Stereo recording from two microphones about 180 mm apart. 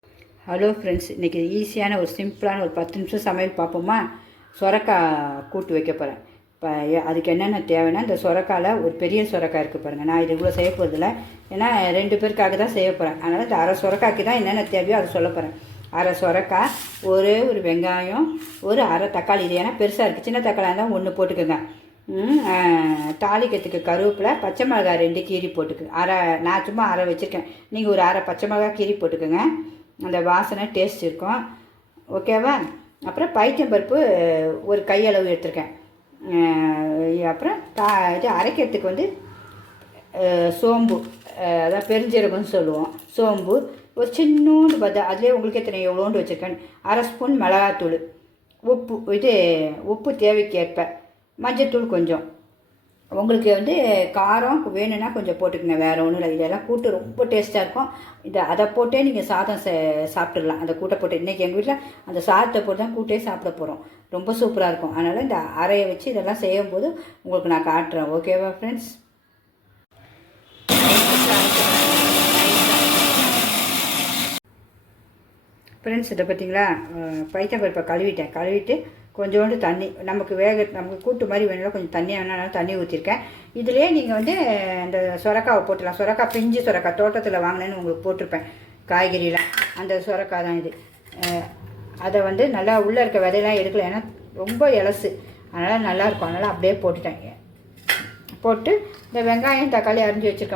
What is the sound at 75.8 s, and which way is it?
Speech, 10° left (ahead or behind).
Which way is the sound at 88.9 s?
15° left (ahead or behind).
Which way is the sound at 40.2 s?
15° left (ahead or behind).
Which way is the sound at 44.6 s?
15° left (ahead or behind).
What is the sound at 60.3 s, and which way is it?
Speech, 15° left (ahead or behind).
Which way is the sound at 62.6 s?
15° left (ahead or behind).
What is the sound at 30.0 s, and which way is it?
Speech, 10° left (ahead or behind).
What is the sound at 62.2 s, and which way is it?
Speech, 25° left (ahead or behind).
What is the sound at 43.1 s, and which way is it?
Speech, 10° left (ahead or behind).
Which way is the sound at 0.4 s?
Centre (ahead or behind).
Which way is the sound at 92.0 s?
10° left (ahead or behind).